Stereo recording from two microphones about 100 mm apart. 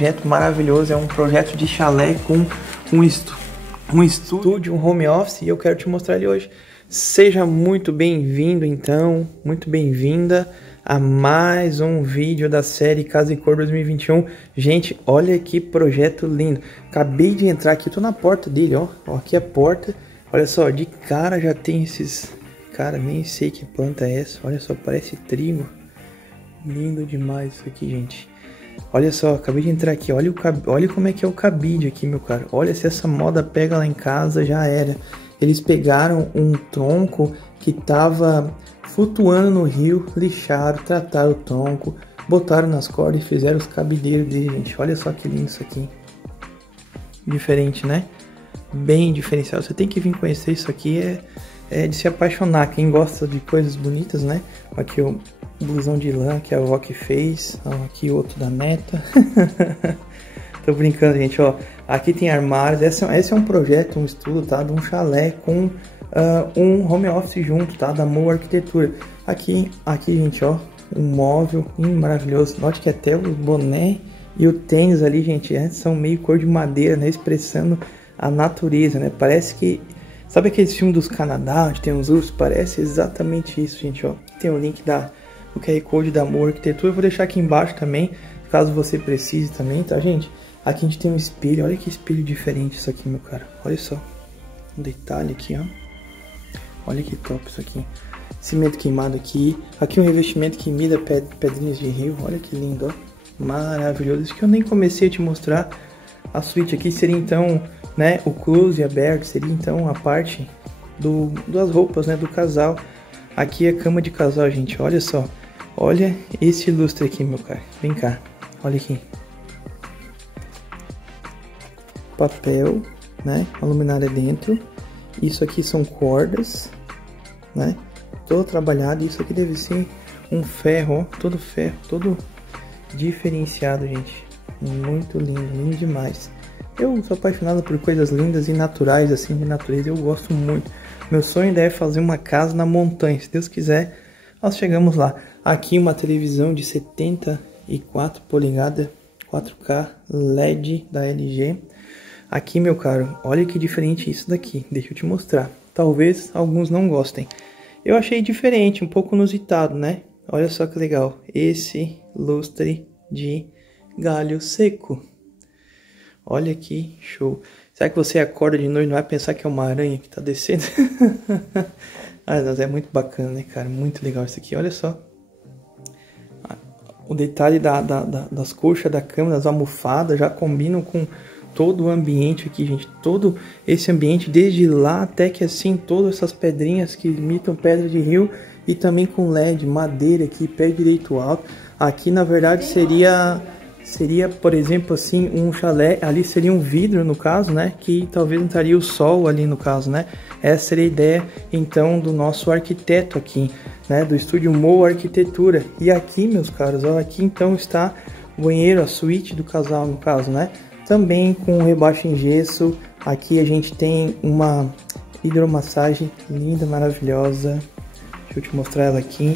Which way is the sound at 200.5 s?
20° right (ahead or behind).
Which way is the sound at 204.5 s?
10° left (ahead or behind).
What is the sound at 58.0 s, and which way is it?
Speech, 65° left (ahead or behind).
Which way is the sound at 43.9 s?
50° left (ahead or behind).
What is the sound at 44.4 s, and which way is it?
Speech, 25° left (ahead or behind).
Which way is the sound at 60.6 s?
15° left (ahead or behind).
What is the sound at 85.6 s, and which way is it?
Speech, centre (ahead or behind).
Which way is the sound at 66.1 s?
25° left (ahead or behind).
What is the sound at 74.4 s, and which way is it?
Speech, 40° left (ahead or behind).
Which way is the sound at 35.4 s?
50° left (ahead or behind).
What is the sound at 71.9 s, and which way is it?
Speech, 20° left (ahead or behind).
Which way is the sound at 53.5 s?
45° left (ahead or behind).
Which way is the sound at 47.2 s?
10° left (ahead or behind).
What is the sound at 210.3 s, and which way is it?
Speech, 30° left (ahead or behind).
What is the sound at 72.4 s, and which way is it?
Speech, 40° left (ahead or behind).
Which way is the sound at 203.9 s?
25° left (ahead or behind).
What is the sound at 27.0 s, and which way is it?
Speech, 15° left (ahead or behind).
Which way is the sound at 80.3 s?
10° left (ahead or behind).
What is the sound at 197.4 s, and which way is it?
Speech, 20° left (ahead or behind).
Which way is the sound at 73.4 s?
60° left (ahead or behind).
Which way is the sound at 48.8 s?
5° right (ahead or behind).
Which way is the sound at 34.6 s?
35° left (ahead or behind).